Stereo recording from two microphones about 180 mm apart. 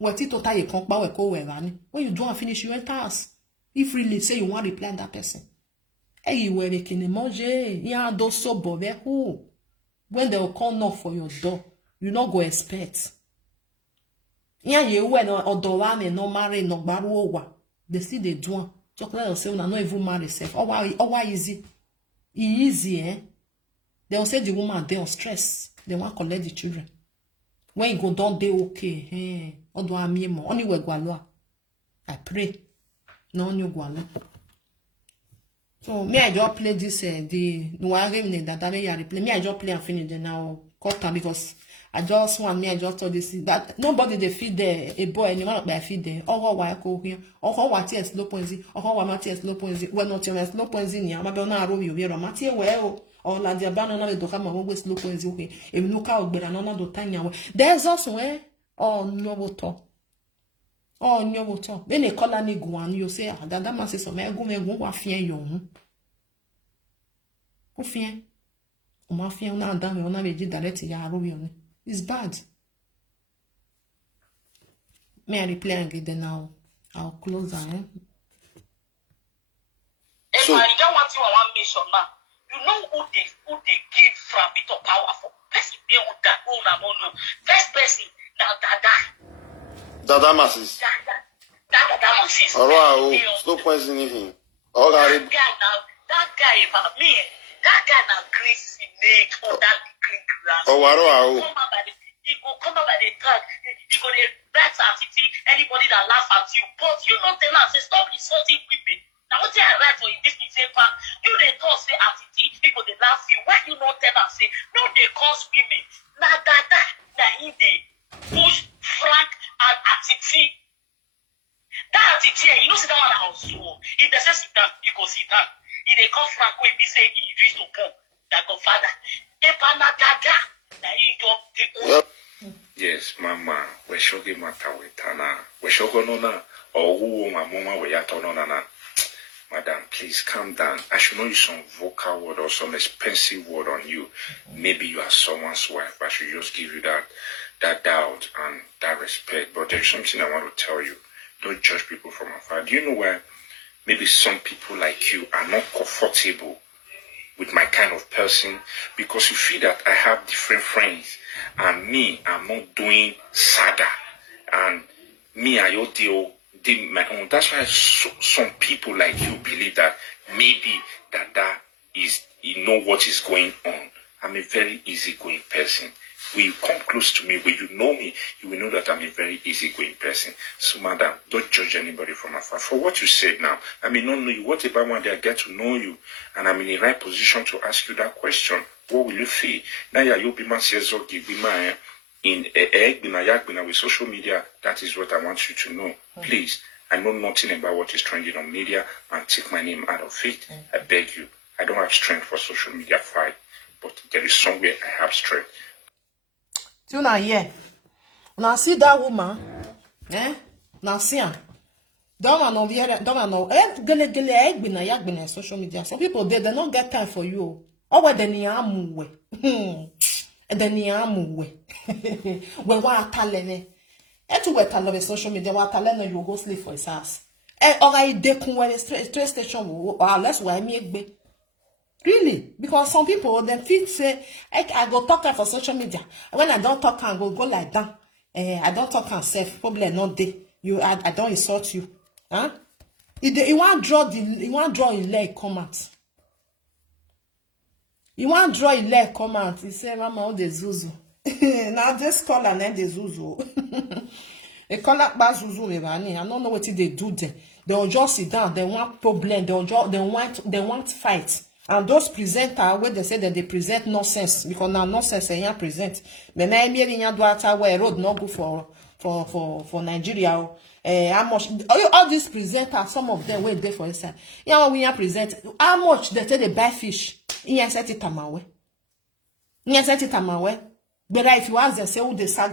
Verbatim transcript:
When you total you come back when you do and finish, you enter house. If really say you want to reply that person. Hey, you were making a manger. Yeah, those so bobe who. When they will come knock for your door, you not go expect. Yeah, you were no odowane no marry no baruwa. They see they do. Talk like yourself, na no even marry self. Oh why? Oh why easy? Easy, eh? They will say the woman they on stress. They want to collect the children. When you go down, they okay. Hey. Only we gwalo. I pray. No only gwalo. So me I just play this uh, the Nuare that I may play. Me I just play and finish the now cut because I just want me I just told this that nobody they feed there a boy anyone by feed there. Oh why go here? Oh how what is low point? Oh how what is low point? When not your low point in here, maybe na robi we romatie well. Or la diabana na do kama always low point okay. If look out but another do tanya. There's also eh oh no water. Oh no water. Then they call any guan. You say ah that man say some me go me go wa fien yon. O fien. O ma fien na adam me ona me di direct ya robi on. It's bad. May I replay and get then now? I'll close that. Eh? So, you don't want you one mission now. You know who they who they give from bit of power for. Person they who that who na no no. First person now Dada. Dada masses. Dada. Dada masses. Alright, stop poisoning him. All right. That guy now. That guy about me. That guy now grease snake or that green grass. Oh, wow, wow. He go come up by the truck. He go the best at anybody that laughs at you. But you know tell us say stop insulting people. Now what I write for you this newspaper, you they talk say at people they laugh you. Why you not tell us say no they cause women. Now that that that he they push Frank and Atiti. That Atiti, you know sit down on the house. If they say sit down, you go sit down. If they call Frank when he say he used to come, that godfather. Yes, Mama, we should give my tawitana. We should go na or who my mama we are na. Madam, please calm down. I should know you some vocal word or some expensive word on you. Maybe you are someone's wife, but I should just give you that that doubt and that respect. But there's something I want to tell you. Don't judge people from afar. Do you know why? Maybe some people like you are not comfortable with my kind of person because you feel that I have different friends and me, I'm not doing saga and me, I deal my own. That's why so, some people like you believe that maybe that that is, you know what is going on. I'm a very easygoing person. When you come close to me, when you know me, you will know that I'm a very easygoing person. So, madam, don't judge anybody from afar. For what you said now, I may not know you. What about one day I get to know you, and I'm in the right position to ask you that question? What will you feel? Now, you'll be my in a with social media. That is what I want you to know. Please, I know nothing about what is trending on media, and take my name out of it. I beg you. I don't have strength for social media fight, but there is somewhere I have strength. You know, yeah. Now see that woman, eh? Now see her. Don't know, don't know. Eh? Gele gele egg bina yak bina social media. Some people they they don't get time for you. Oh, where the niamu we? And the niamu we? When what talene? Eh? To where talene social media? What talene you go sleep for his house? Eh? Or I dekun when train station or unless why me egg. Really? Because some people then feel say, I, I go talk for social media. When I don't talk and go go like that, eh, I don't talk and self probably not day. You I, I don't insult you. Huh? You, you want draw the you want draw your leg comment. You want draw your leg comment. You say Mama all the zuzu. Now just call and then the zuzu. They call up Bazuzu Mevani. I don't know what they do there. They will just sit down, they want problem, they will just they want they want fight. And those presenters, where they say that they present nonsense, because now nonsense they ain't present. But now I'm hearing you do where road not go for for for for Nigeria. Eh, how much all these presenters, some of them wait there for a second. Yeah, we are present. How much they say they buy fish? You ain't set it tamawe. You ain't set it tamawe. But if you ask them, say who they sag.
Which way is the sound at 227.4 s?
35° left (ahead or behind).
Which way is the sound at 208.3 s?
15° right (ahead or behind).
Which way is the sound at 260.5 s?
35° left (ahead or behind).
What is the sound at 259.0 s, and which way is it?
A woman's voice, 35° left (ahead or behind).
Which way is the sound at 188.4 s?
75° left (ahead or behind).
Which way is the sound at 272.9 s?
20° left (ahead or behind).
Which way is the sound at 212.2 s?
40° left (ahead or behind).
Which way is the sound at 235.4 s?
40° left (ahead or behind).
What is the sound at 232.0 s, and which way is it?
A woman's voice, 40° left (ahead or behind).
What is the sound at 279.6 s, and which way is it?
A woman's voice, 35° left (ahead or behind).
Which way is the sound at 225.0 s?
40° left (ahead or behind).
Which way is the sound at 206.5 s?
5° left (ahead or behind).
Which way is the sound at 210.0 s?
45° left (ahead or behind).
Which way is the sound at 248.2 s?
35° left (ahead or behind).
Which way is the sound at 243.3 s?
35° left (ahead or behind).